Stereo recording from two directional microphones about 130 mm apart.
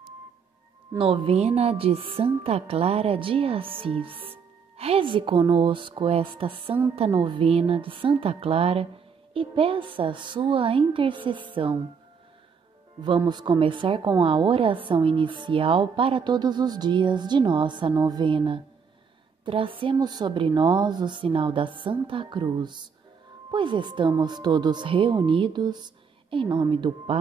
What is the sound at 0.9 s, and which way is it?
A woman's voice, 45° right (ahead or behind).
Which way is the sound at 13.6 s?
40° right (ahead or behind).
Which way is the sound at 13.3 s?
35° right (ahead or behind).